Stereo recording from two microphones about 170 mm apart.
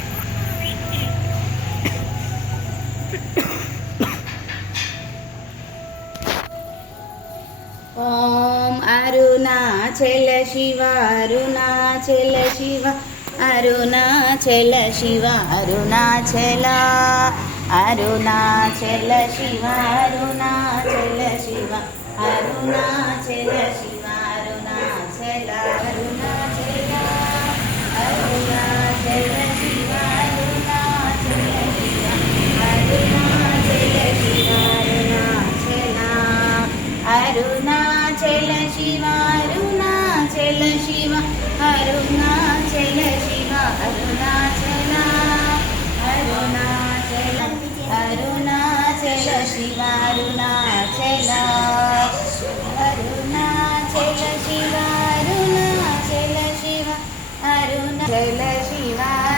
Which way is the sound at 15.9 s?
10° left (ahead or behind).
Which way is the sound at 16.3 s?
10° left (ahead or behind).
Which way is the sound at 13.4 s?
45° left (ahead or behind).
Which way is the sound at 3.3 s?
15° left (ahead or behind).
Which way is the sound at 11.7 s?
45° left (ahead or behind).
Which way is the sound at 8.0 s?
50° left (ahead or behind).